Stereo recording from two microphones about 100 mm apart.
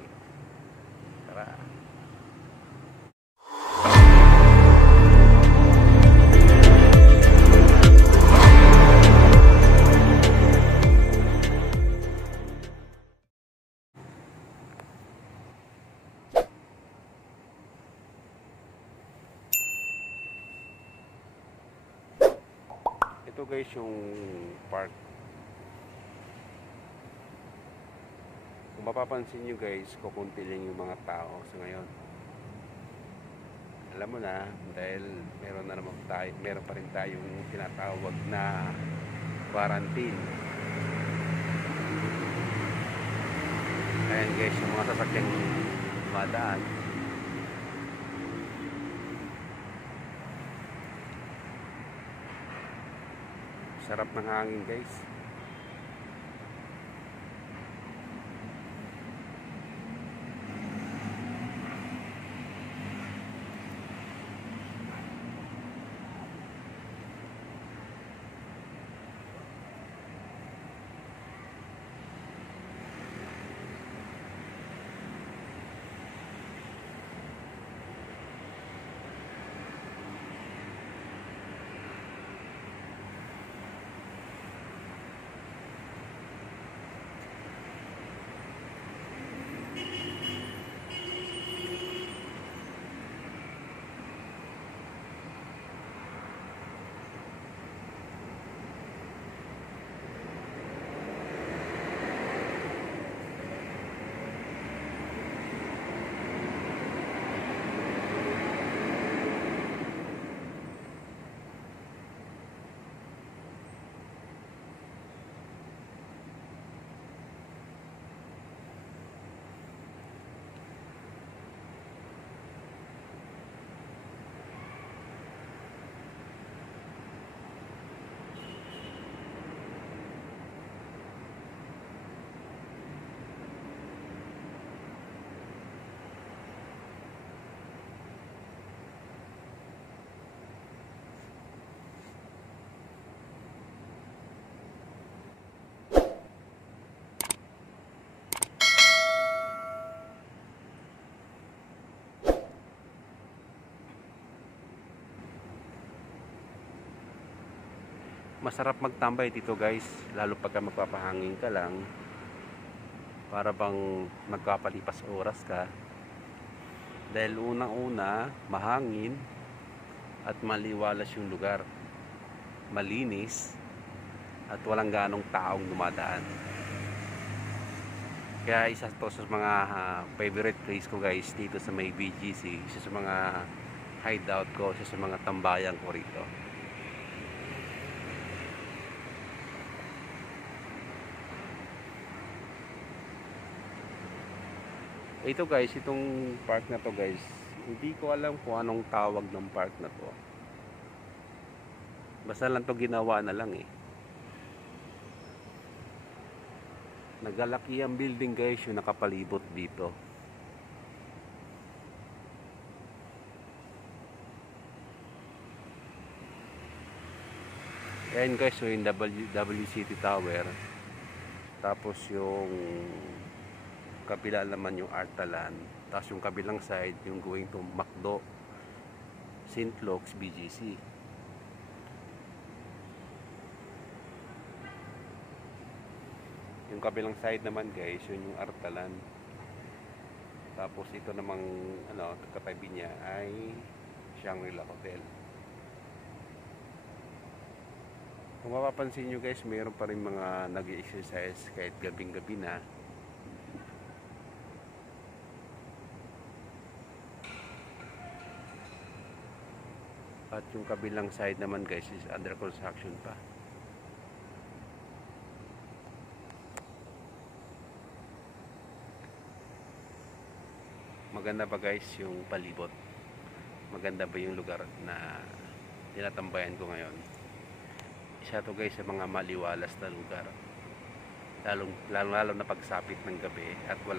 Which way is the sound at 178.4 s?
Centre (ahead or behind).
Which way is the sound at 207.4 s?
30° left (ahead or behind).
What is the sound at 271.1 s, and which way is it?
Speech, 5° right (ahead or behind).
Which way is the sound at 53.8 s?
25° left (ahead or behind).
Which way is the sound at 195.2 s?
Centre (ahead or behind).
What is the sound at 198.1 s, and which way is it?
Speech, 20° left (ahead or behind).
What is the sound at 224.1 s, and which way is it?
Speech, 20° left (ahead or behind).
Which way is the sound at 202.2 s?
Centre (ahead or behind).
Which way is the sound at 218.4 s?
10° left (ahead or behind).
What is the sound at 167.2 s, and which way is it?
Speech, centre (ahead or behind).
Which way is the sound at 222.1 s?
30° left (ahead or behind).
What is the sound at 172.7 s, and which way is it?
Speech, centre (ahead or behind).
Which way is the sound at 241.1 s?
15° left (ahead or behind).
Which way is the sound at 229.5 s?
25° left (ahead or behind).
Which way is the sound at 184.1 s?
5° left (ahead or behind).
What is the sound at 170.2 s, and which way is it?
Speech, 5° left (ahead or behind).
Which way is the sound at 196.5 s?
25° left (ahead or behind).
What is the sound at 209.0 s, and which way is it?
Speech, 25° left (ahead or behind).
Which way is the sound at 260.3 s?
5° left (ahead or behind).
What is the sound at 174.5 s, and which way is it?
Speech, centre (ahead or behind).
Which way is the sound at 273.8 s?
10° right (ahead or behind).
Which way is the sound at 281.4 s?
5° right (ahead or behind).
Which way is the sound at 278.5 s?
10° right (ahead or behind).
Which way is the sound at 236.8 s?
10° left (ahead or behind).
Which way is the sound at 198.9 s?
5° right (ahead or behind).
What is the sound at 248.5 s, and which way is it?
Speech, 15° left (ahead or behind).